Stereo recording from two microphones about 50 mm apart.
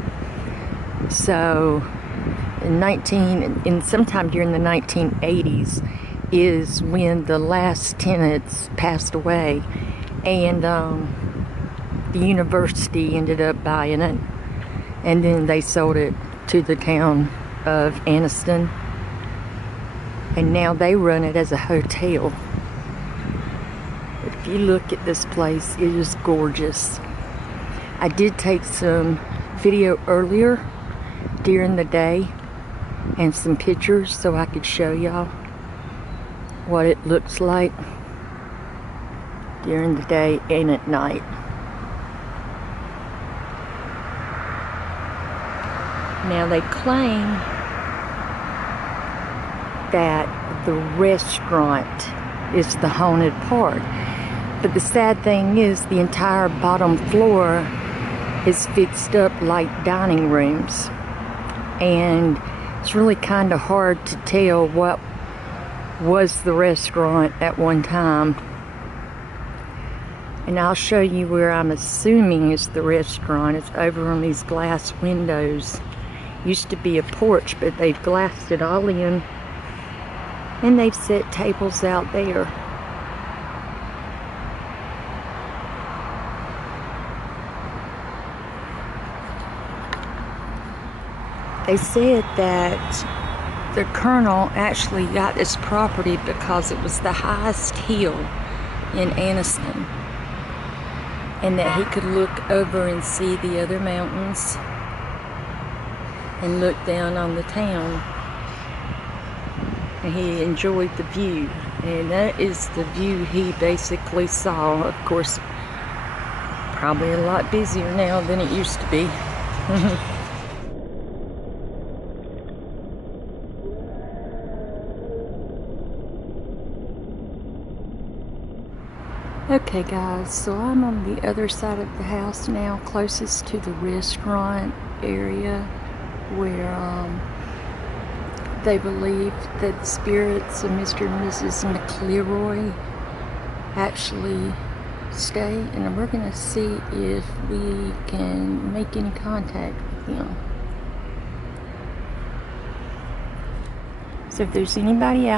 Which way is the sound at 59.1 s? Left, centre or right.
Right.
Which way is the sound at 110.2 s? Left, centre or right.
Centre.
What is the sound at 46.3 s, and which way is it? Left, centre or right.
Speech, centre.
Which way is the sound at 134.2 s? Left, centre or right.
Centre.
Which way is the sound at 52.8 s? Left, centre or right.
Right.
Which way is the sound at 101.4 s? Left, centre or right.
Centre.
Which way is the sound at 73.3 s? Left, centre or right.
Centre.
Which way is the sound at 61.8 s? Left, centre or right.
Right.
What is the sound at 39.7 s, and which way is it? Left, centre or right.
Speech, right.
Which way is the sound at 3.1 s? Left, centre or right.
Right.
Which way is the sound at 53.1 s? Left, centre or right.
Right.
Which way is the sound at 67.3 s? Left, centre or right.
Right.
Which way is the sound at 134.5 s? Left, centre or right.
Centre.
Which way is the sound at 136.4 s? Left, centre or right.
Centre.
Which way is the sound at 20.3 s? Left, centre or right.
Right.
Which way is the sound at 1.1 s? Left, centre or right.
Right.